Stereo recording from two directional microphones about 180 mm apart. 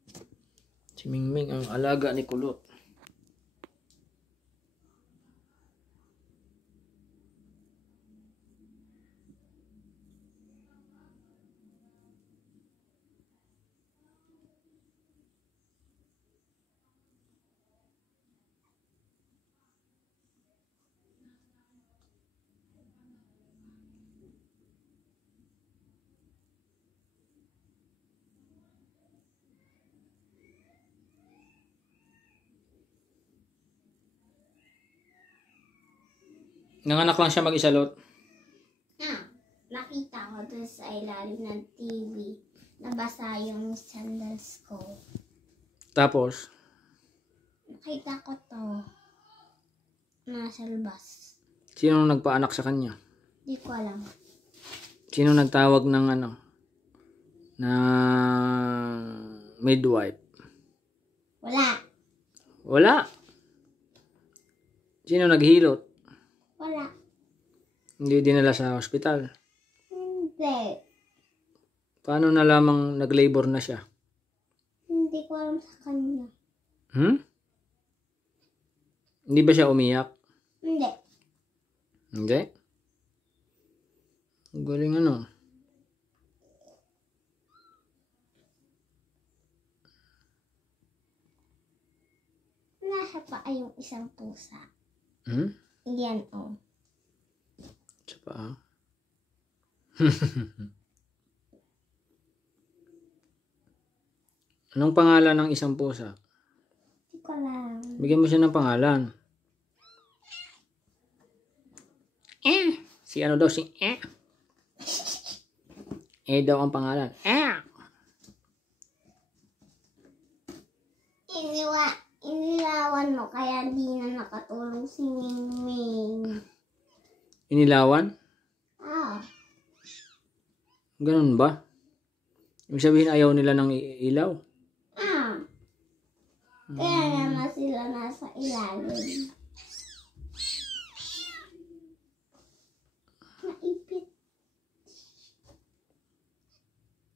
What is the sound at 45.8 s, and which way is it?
Speech, 5° right (ahead or behind).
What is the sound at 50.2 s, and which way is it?
A woman's voice, 20° right (ahead or behind).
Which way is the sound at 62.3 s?
5° right (ahead or behind).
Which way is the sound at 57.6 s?
10° right (ahead or behind).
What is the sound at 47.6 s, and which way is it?
A child's voice, 15° right (ahead or behind).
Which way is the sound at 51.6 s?
5° right (ahead or behind).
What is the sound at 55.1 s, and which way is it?
Speech, 5° right (ahead or behind).